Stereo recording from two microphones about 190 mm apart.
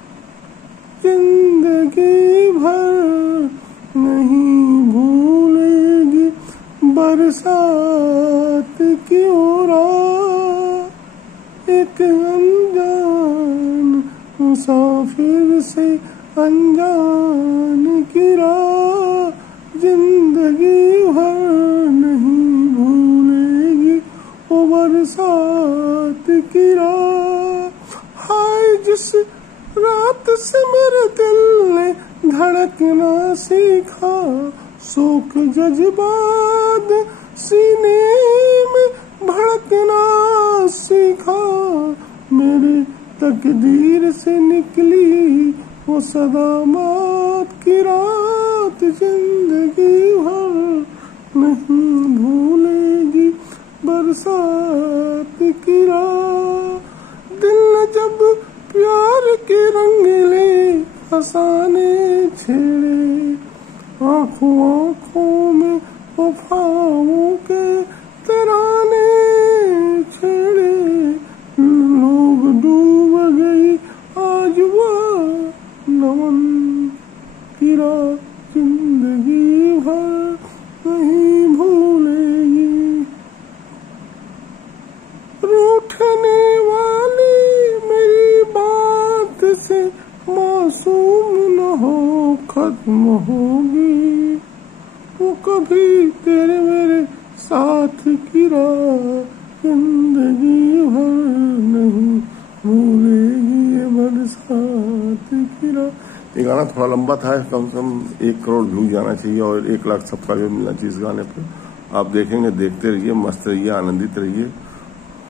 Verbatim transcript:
जिंदगी भर नहीं भूलेगी बरसात की रात, एक अनजान मुसाफिर से अनजान की राह। जिंदगी भर नहीं भूलेगी वो बरसात की राह। हाय जिस रात से मेरे दिल ने धड़कना सीखा, शोक जज्बात सीने में भड़कना सीखा। मेरे तकदीर से निकली वो सदामात की रात। जिंदगी भर नहीं भूलेगी बरसात की रात। दिल ने जब प्यार के रंगीले फसाने छेड़े, आँखों आँखों में वफाओं के तराने छेड़े। लोग डूब गई आज वो नमन की रात। जिंदगी भर नहीं भूलेगी। रूठने वाली मेरी बात से मासूम न हो, खत्म होगी वो कभी तेरे मेरे साथ की रात। जिंदगी भर नहीं भूलेगी ये बरसात की रात। ये गाना थोड़ा लंबा था, कम से कम एक करोड़ व्यू जाना चाहिए और एक लाख सब्सक्राइबर मिलना चाहिए इस गाने पे। आप देखेंगे, देखते रहिए, मस्त रहिए, आनंदित रहिए।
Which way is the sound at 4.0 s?
15° right (ahead or behind).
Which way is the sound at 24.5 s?
15° right (ahead or behind).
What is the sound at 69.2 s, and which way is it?
Dog, 10° right (ahead or behind).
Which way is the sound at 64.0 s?
15° right (ahead or behind).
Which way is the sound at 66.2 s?
10° right (ahead or behind).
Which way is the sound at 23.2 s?
20° right (ahead or behind).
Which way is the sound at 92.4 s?
10° right (ahead or behind).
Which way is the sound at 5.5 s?
15° right (ahead or behind).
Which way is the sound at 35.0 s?
15° right (ahead or behind).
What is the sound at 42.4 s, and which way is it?
Speech, 15° right (ahead or behind).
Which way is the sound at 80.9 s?
15° right (ahead or behind).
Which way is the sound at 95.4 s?
10° right (ahead or behind).